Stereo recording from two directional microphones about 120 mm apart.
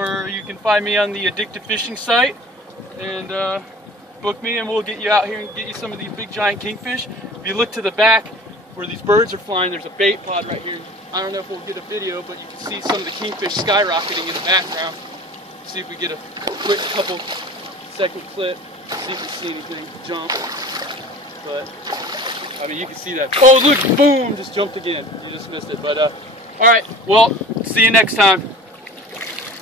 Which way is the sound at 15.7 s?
35° right (ahead or behind).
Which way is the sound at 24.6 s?
50° right (ahead or behind).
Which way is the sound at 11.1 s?
35° right (ahead or behind).